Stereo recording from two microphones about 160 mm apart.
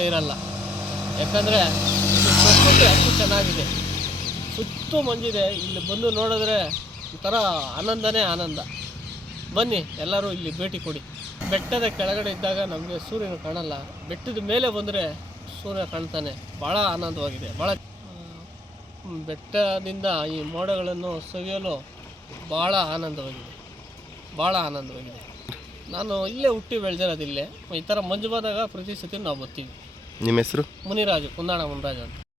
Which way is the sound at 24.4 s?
35° right (ahead or behind).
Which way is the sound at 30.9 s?
40° right (ahead or behind).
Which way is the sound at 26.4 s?
35° right (ahead or behind).